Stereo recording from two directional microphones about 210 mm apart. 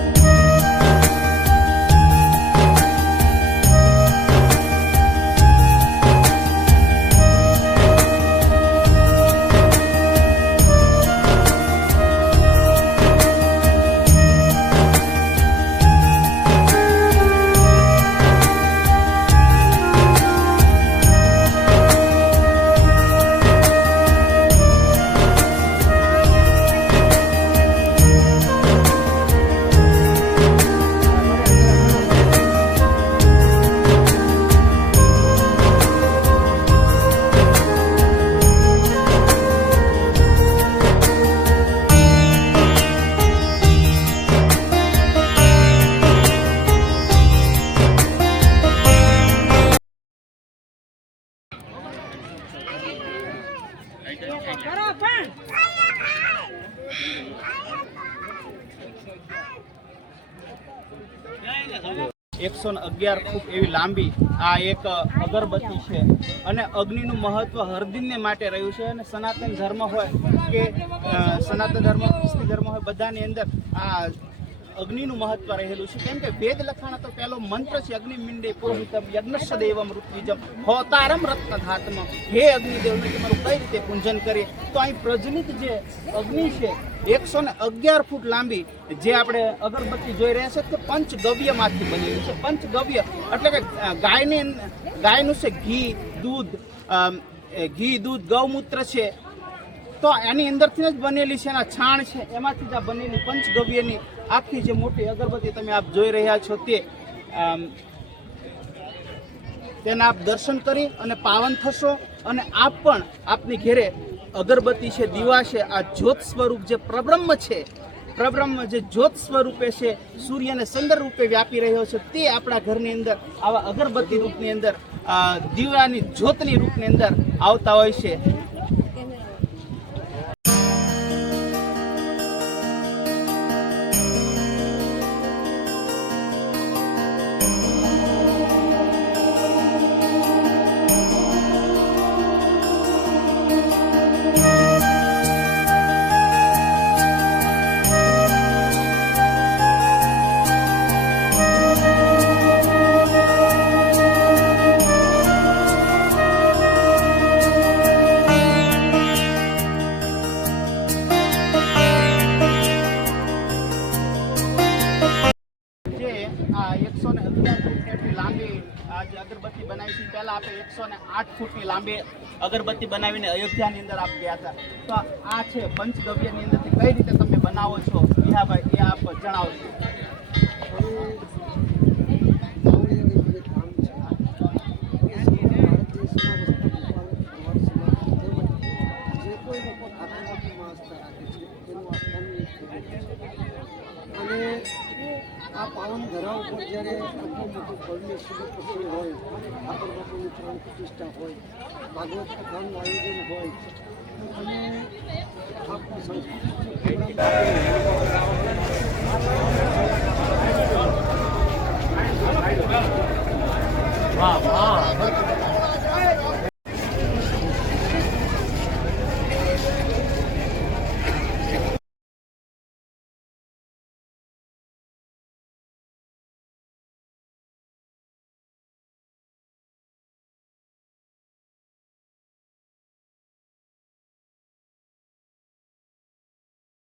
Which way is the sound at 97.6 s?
15° right (ahead or behind).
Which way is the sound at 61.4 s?
30° left (ahead or behind).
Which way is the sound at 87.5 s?
15° right (ahead or behind).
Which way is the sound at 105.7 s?
10° right (ahead or behind).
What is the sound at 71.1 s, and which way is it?
A man's voice, 15° right (ahead or behind).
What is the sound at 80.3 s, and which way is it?
A man's voice, 10° right (ahead or behind).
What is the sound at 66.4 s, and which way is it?
Speech, 5° right (ahead or behind).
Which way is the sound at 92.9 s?
10° right (ahead or behind).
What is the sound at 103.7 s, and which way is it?
A man's voice, 15° right (ahead or behind).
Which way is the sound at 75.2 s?
10° right (ahead or behind).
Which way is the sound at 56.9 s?
Centre (ahead or behind).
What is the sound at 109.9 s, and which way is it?
A man's voice, 15° right (ahead or behind).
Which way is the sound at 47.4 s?
Centre (ahead or behind).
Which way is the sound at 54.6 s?
55° left (ahead or behind).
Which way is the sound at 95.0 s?
10° right (ahead or behind).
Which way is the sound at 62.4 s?
5° right (ahead or behind).